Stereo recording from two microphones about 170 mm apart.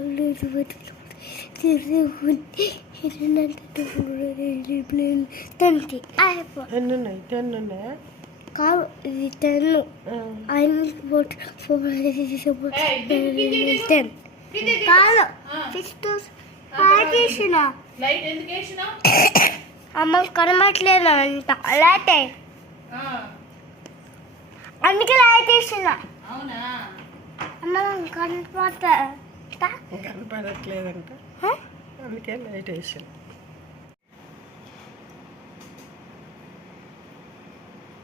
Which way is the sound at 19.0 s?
60° left (ahead or behind).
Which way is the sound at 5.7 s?
30° left (ahead or behind).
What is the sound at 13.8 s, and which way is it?
Speech, 45° left (ahead or behind).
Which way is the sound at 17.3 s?
35° left (ahead or behind).